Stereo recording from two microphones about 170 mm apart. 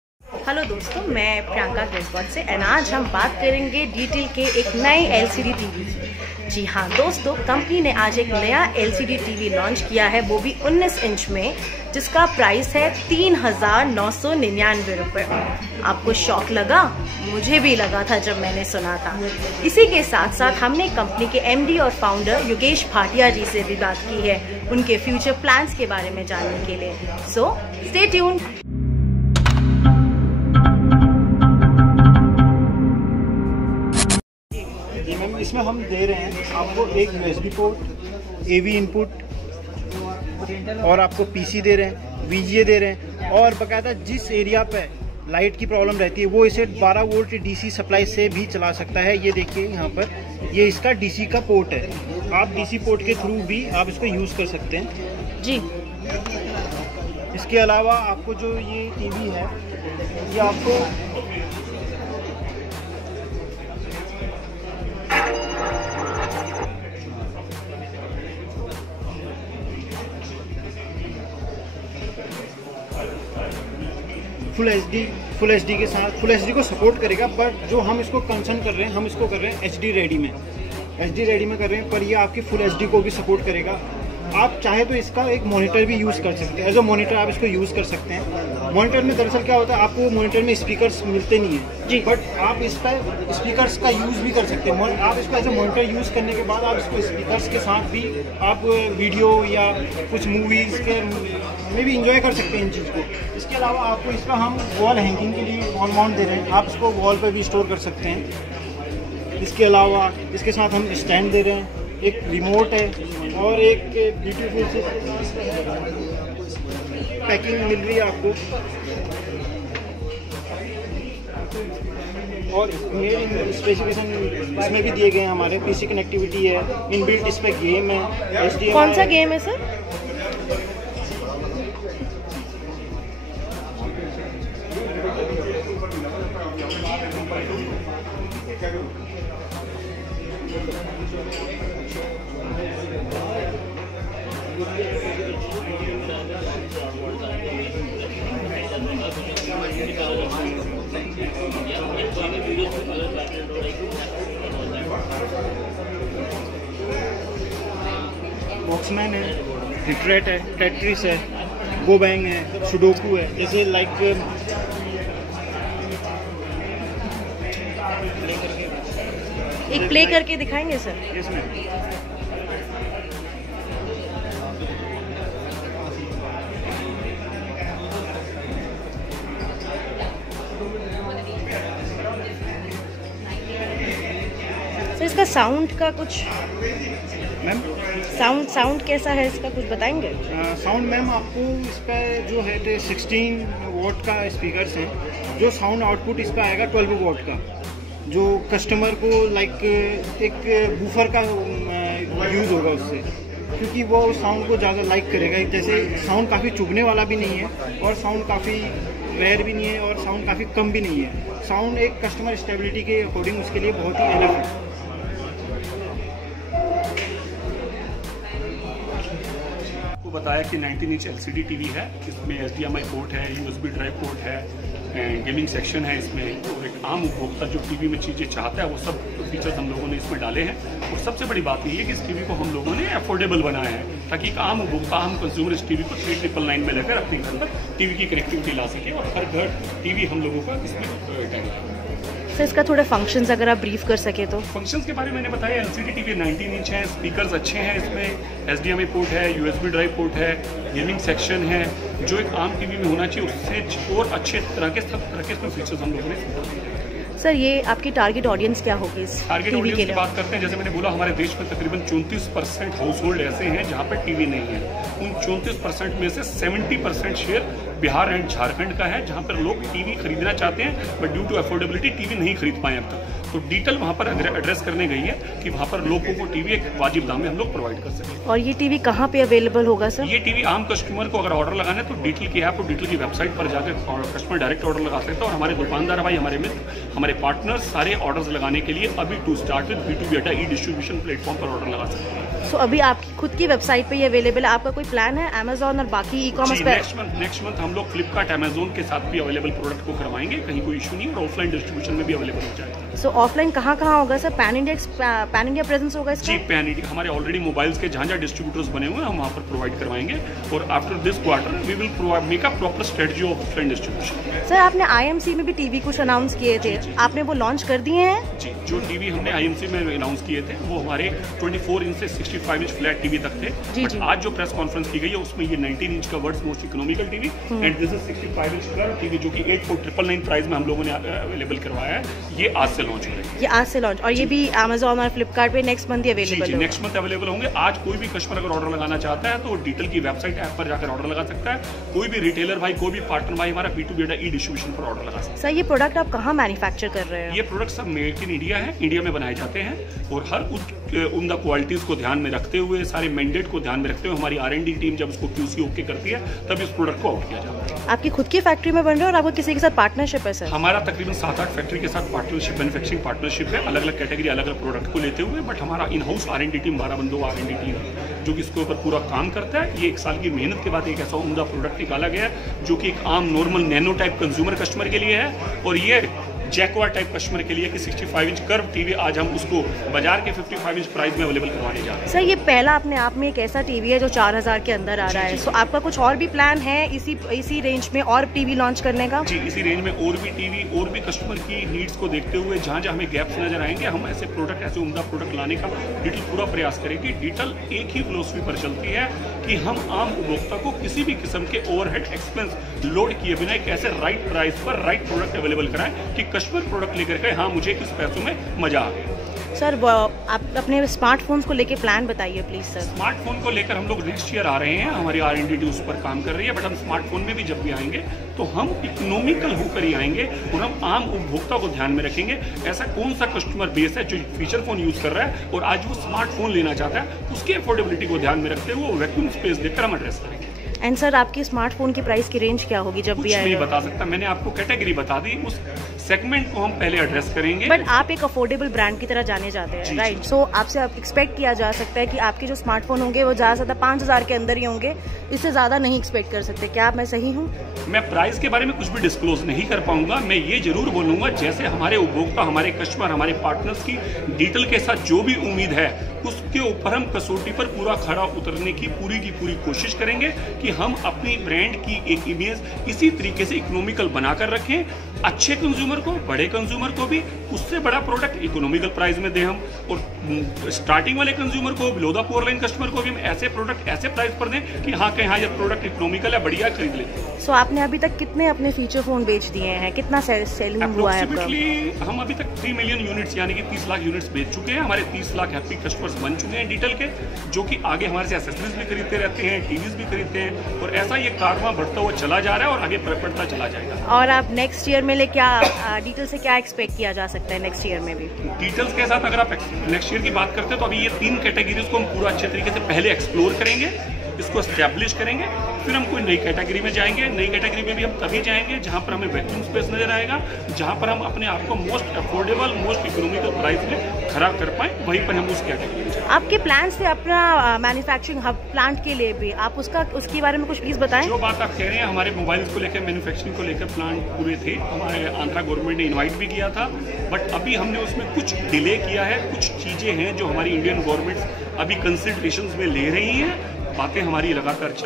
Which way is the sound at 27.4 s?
10° right (ahead or behind).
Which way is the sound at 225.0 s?
10° right (ahead or behind).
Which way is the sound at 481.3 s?
5° left (ahead or behind).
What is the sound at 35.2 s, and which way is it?
Music, 40° right (ahead or behind).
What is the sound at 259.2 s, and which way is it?
A man's voice, 5° left (ahead or behind).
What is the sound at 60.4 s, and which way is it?
Speech, 20° right (ahead or behind).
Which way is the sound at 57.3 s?
60° right (ahead or behind).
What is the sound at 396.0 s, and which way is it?
A woman's voice, centre (ahead or behind).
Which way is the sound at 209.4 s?
60° right (ahead or behind).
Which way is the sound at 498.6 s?
Centre (ahead or behind).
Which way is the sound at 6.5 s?
5° right (ahead or behind).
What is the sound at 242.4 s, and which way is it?
Speech, 5° right (ahead or behind).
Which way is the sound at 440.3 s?
20° right (ahead or behind).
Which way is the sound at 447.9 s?
Centre (ahead or behind).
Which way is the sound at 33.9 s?
Centre (ahead or behind).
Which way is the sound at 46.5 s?
70° right (ahead or behind).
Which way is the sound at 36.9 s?
30° right (ahead or behind).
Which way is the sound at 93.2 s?
35° right (ahead or behind).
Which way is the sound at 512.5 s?
5° right (ahead or behind).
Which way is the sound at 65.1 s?
5° right (ahead or behind).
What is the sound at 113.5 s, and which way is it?
Speech, 45° right (ahead or behind).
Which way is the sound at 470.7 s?
Centre (ahead or behind).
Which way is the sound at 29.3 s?
Centre (ahead or behind).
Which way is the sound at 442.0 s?
10° right (ahead or behind).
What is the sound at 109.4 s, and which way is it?
Speech, 45° right (ahead or behind).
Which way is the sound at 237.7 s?
35° right (ahead or behind).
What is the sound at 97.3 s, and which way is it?
Speech, 35° right (ahead or behind).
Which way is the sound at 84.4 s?
50° right (ahead or behind).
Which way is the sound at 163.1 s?
45° right (ahead or behind).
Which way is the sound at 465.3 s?
Centre (ahead or behind).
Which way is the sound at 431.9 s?
10° right (ahead or behind).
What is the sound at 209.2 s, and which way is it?
Speech, 60° right (ahead or behind).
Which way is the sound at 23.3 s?
5° right (ahead or behind).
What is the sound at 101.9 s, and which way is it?
Speech, 50° right (ahead or behind).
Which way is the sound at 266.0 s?
5° right (ahead or behind).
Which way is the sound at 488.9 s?
Centre (ahead or behind).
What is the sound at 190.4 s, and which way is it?
Speech, 60° right (ahead or behind).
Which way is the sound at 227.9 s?
10° right (ahead or behind).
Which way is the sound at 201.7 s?
50° right (ahead or behind).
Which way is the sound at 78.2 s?
40° right (ahead or behind).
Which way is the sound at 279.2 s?
Centre (ahead or behind).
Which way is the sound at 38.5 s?
55° right (ahead or behind).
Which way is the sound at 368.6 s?
Centre (ahead or behind).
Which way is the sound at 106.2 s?
20° right (ahead or behind).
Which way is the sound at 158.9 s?
55° right (ahead or behind).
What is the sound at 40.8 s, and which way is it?
A man's voice, 65° right (ahead or behind).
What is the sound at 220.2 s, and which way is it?
Speech, 15° right (ahead or behind).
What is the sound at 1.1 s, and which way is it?
A woman's voice, 5° right (ahead or behind).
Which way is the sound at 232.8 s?
10° right (ahead or behind).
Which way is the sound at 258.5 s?
15° right (ahead or behind).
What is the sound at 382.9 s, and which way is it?
A woman's voice, 15° right (ahead or behind).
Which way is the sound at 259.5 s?
5° right (ahead or behind).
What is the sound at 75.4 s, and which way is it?
Speech, 55° right (ahead or behind).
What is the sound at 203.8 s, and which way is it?
Speech, 55° right (ahead or behind).